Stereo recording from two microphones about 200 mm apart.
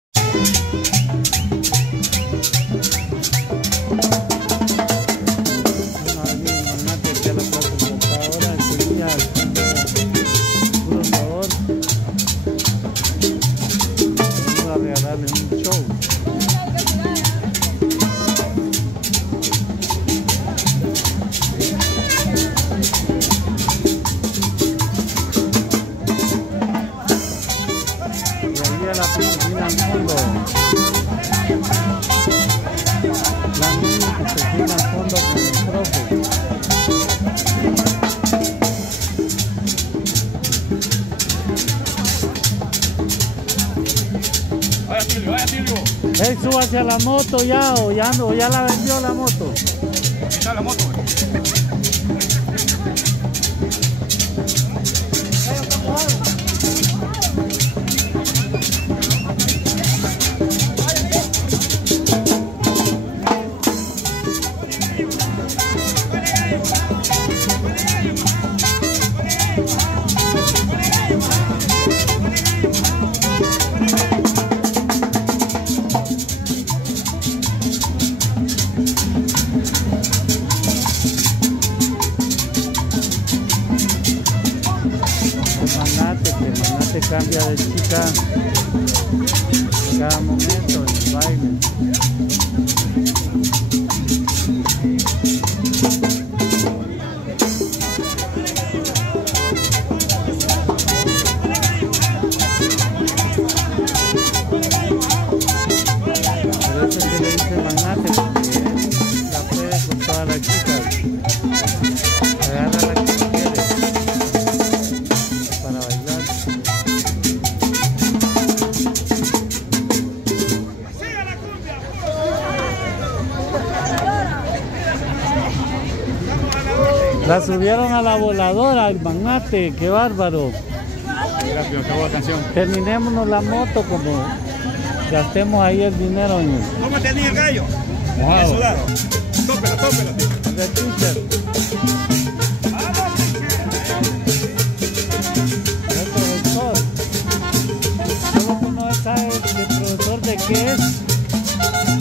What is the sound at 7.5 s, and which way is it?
Music, 30° right (ahead or behind).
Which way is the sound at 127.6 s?
20° left (ahead or behind).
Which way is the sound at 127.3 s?
5° left (ahead or behind).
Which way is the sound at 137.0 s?
45° right (ahead or behind).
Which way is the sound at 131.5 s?
25° left (ahead or behind).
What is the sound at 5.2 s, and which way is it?
Music, 15° right (ahead or behind).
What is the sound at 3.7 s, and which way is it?
Music, 15° right (ahead or behind).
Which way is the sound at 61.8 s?
25° right (ahead or behind).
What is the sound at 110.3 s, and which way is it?
Music, 55° right (ahead or behind).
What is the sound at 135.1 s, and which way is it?
Speech, 45° left (ahead or behind).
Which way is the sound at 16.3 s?
30° right (ahead or behind).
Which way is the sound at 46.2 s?
20° left (ahead or behind).